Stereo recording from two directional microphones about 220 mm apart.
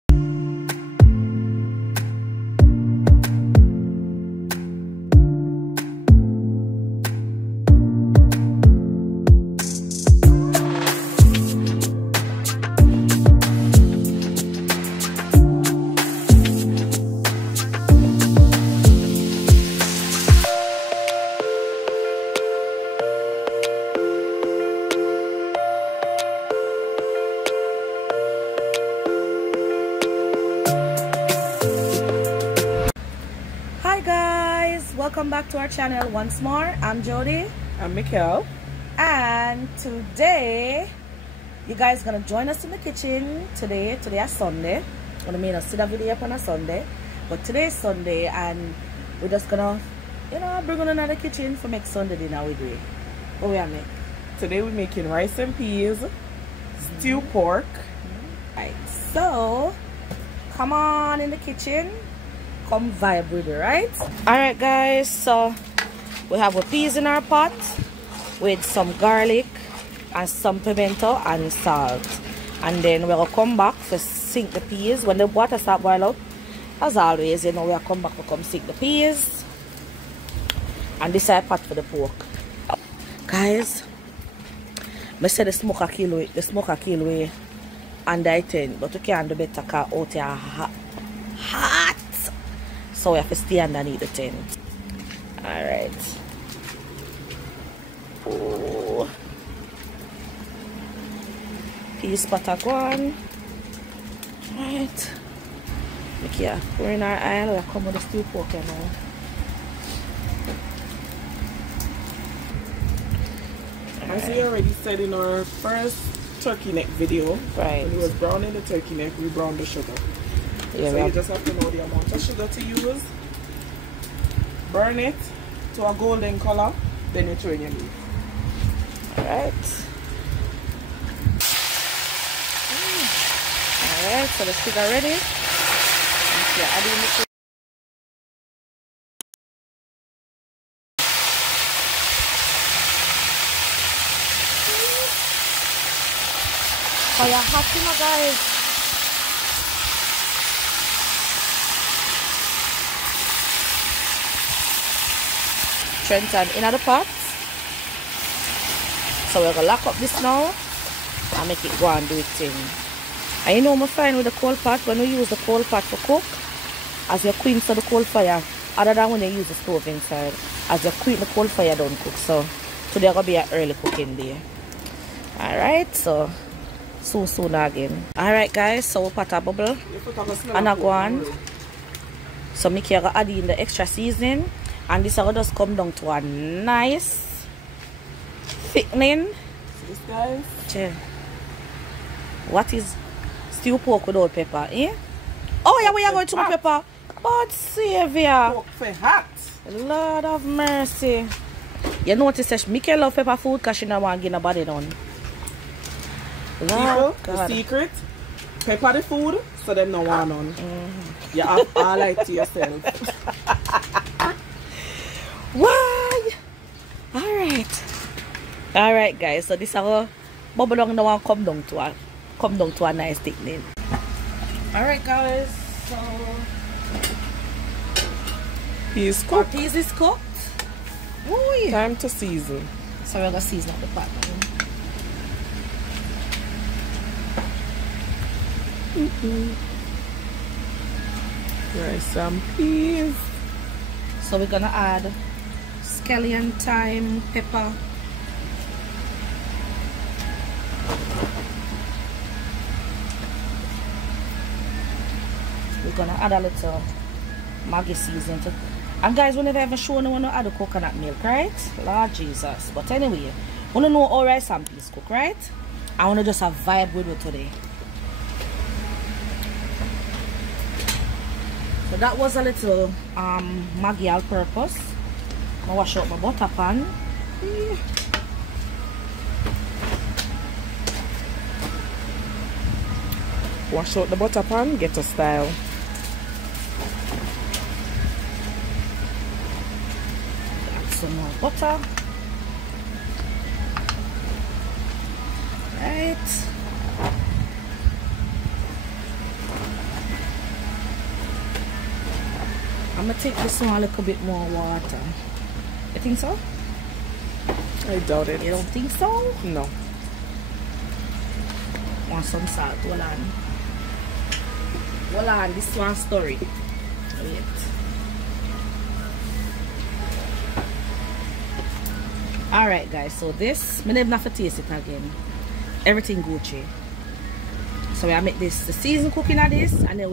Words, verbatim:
Welcome back to our channel once more. I'm Jody. I'm Mikkel. And today you guys gonna join us in the kitchen today. Today is Sunday. I'm gonna make a sit video up on a Sunday, but today is Sunday and we're just gonna, you know, bring on another kitchen for make Sunday dinner with we. What we are make? Today we're making rice and peas, mm-hmm. stew pork. Mm-hmm. Right. So come on in the kitchen. Come vibe with it, right? Alright guys, so we have our peas in our pot with some garlic and some pimento and salt, and then we'll come back to sink the peas. When the water start boil up, as always, you know, we'll come back to come sink the peas, and this is a pot for the pork. Guys, I said the smoker kill away, the smoker kill away under ten, but we can't do better because out here hot. hot. So we have to stay underneath the tent. Alright. Oh. Peas patagon. Right. Look here. We're in our aisle. We'll come with the stew pork now. As we already said in our first turkey neck video, right, when it was browning the turkey neck, we browned the sugar. Yeah, so you just have to know the amount of sugar to use. Burn it to a golden color, then you throw in your meat. Alright. Mm. Alright, so the sugar ready. Okay, adding the sugar. Fire hot, you know, guys. Trenton in the pot. So we're gonna lock up this now and make it go and do it thing. And you know my friend with the coal pot, when we use the coal pot for cook, as you queen to the coal fire, other than when you use the stove inside, as you queen the coal fire don't cook. So today gonna be an early cooking day. Alright, so soon soon again. Alright guys, so we pot a bubble and I go on. So me can add in the extra seasoning, and this will just come down to a nice thickening. See this, guys? Check. What is stew pork without pepper, eh? Oh yeah, we are going to put pepper. But Savior, pork for hot. Lord of mercy. You notice that Mickey love pepper food because she don't want to get nobody done. Lord God. The secret, pepper the food so them no want none. Mm-hmm. You have all right to yourself. Why? Alright. Alright guys, so this is our bubble down now and come down to a come down to a nice thickening. Alright guys, so peas cooked. Peas is cooked. Ooh. Time to season. So we're gonna season up the pot now. Mm-hmm. Rice and peas. So we're gonna add scallion, thyme, pepper. We're gonna add a little Maggi season to. And guys, we never ever shown you want to add the coconut milk, right? Lord Jesus. But anyway, we want to know how rice and peas cook, right? I want to just have vibe with you today. So that was a little um, Maggi all purpose. I wash out my butter pan. Yeah. Wash out the butter pan, get a style. Some more butter. Right. I'm gonna take this one a little bit more water. You think so? I doubt it. You don't think so? No. Want some salt? Hold on. Hold on, this one story. Wait. Alright guys, so this, I never have to taste it again. Everything Gucci. So I make this, the season cooking of this, and then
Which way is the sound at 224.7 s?
40° right (ahead or behind).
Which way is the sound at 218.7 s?
5° right (ahead or behind).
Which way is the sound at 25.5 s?
Centre (ahead or behind).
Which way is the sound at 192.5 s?
5° right (ahead or behind).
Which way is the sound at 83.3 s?
Centre (ahead or behind).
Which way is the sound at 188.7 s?
Centre (ahead or behind).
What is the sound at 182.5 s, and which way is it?
Speech, centre (ahead or behind).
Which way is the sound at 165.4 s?
Centre (ahead or behind).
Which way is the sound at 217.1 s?
5° right (ahead or behind).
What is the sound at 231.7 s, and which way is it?
Speech, centre (ahead or behind).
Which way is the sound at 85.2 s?
Centre (ahead or behind).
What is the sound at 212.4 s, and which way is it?
Speech, 5° right (ahead or behind).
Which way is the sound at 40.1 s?
10° right (ahead or behind).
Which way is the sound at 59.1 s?
15° right (ahead or behind).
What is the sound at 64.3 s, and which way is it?
Speech, 5° left (ahead or behind).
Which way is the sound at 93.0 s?
5° right (ahead or behind).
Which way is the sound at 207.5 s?
25° right (ahead or behind).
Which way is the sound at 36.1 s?
10° right (ahead or behind).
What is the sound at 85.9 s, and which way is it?
Speech, 10° right (ahead or behind).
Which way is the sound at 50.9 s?
10° right (ahead or behind).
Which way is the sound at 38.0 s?
5° left (ahead or behind).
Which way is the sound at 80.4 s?
5° left (ahead or behind).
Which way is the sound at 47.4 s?
10° right (ahead or behind).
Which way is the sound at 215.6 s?
10° right (ahead or behind).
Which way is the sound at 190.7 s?
5° right (ahead or behind).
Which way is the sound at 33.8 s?
10° right (ahead or behind).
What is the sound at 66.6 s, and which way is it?
Speech, centre (ahead or behind).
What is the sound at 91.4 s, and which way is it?
Crow, centre (ahead or behind).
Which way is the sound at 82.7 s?
5° left (ahead or behind).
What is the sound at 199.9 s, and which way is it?
A woman's voice, 5° right (ahead or behind).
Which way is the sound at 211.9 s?
20° right (ahead or behind).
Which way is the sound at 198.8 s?
20° right (ahead or behind).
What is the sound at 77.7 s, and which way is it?
Speech, 25° left (ahead or behind).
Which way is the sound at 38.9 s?
15° right (ahead or behind).